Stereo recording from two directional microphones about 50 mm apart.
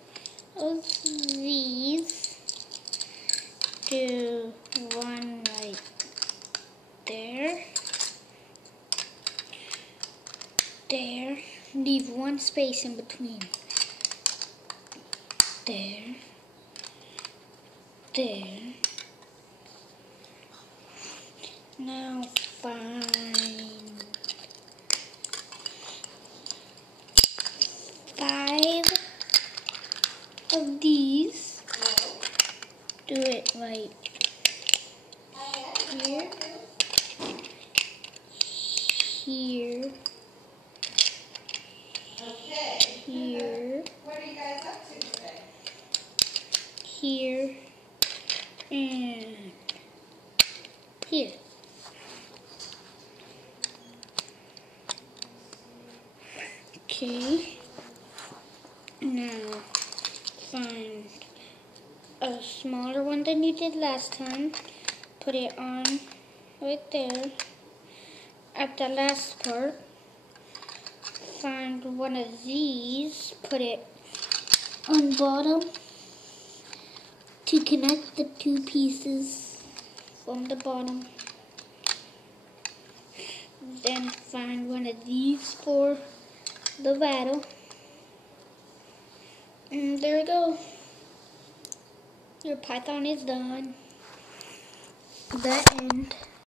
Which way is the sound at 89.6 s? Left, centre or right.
Left.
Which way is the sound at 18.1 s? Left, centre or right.
Left.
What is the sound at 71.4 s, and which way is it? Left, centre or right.
A woman's voice, centre.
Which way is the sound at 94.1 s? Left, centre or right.
Left.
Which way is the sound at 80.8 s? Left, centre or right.
Left.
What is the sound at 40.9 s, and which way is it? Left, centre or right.
Mechanisms, left.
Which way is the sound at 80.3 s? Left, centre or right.
Left.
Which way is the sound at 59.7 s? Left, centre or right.
Left.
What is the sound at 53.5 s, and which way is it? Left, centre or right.
Computer keyboard, left.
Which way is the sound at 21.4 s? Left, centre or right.
Centre.